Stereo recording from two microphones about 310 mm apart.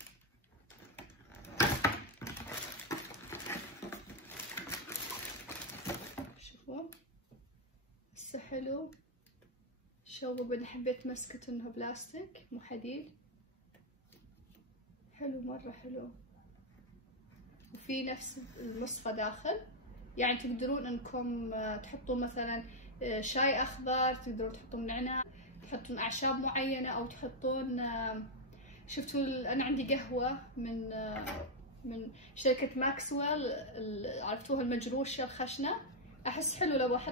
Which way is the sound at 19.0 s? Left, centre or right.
Left.